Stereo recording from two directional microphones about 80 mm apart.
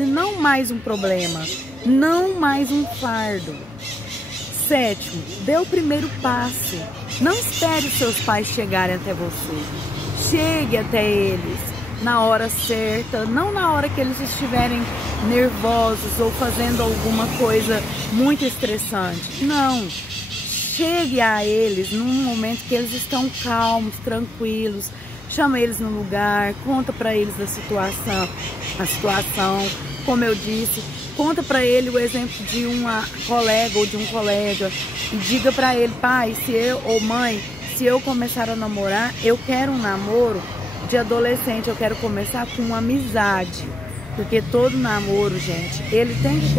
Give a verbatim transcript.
Não mais um problema, não mais um fardo. Sétimo, dê o primeiro passo. Não espere os seus pais chegarem até você. Chegue até eles na hora certa, não na hora que eles estiverem nervosos ou fazendo alguma coisa muito estressante. Não. Chegue a eles num momento que eles estão calmos, tranquilos. Chama eles no lugar, conta para eles a situação, a situação, como eu disse, conta para ele o exemplo de uma colega ou de um colega e diga para ele, pai, se eu ou mãe, se eu começar a namorar, eu quero um namoro de adolescente, eu quero começar com uma amizade, porque todo namoro, gente, ele tem que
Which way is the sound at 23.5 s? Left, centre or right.
Centre.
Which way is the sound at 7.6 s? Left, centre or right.
Left.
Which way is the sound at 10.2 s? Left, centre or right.
Left.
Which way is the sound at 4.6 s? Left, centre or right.
Left.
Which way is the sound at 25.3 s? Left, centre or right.
Left.